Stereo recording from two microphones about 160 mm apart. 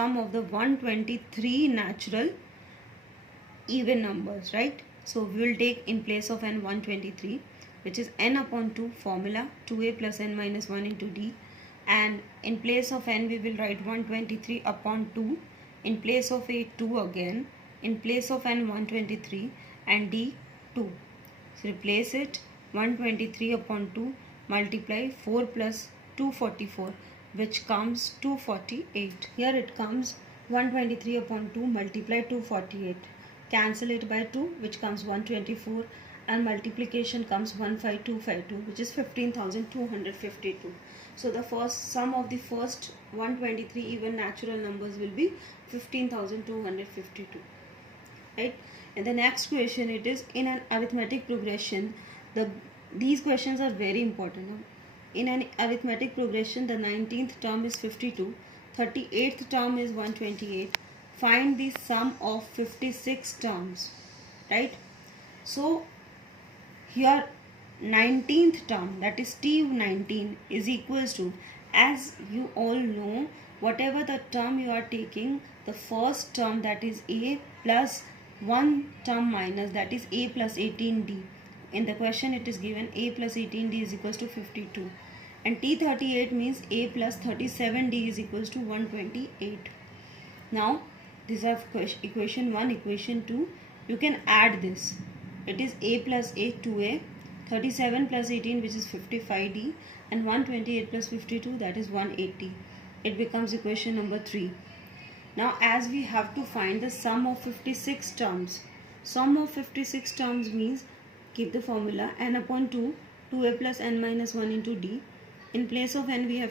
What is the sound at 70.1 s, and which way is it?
A woman's voice, 55° right (ahead or behind).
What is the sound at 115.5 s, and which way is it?
A woman's voice, 50° right (ahead or behind).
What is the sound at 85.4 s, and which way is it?
A woman's voice, 55° right (ahead or behind).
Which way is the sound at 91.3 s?
55° right (ahead or behind).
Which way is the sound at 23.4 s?
55° right (ahead or behind).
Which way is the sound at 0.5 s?
60° right (ahead or behind).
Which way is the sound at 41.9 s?
55° right (ahead or behind).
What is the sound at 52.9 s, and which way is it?
A woman's voice, 55° right (ahead or behind).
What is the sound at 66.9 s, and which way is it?
A woman's voice, 55° right (ahead or behind).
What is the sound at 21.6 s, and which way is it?
A woman's voice, 55° right (ahead or behind).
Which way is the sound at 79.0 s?
50° right (ahead or behind).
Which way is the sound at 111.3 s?
50° right (ahead or behind).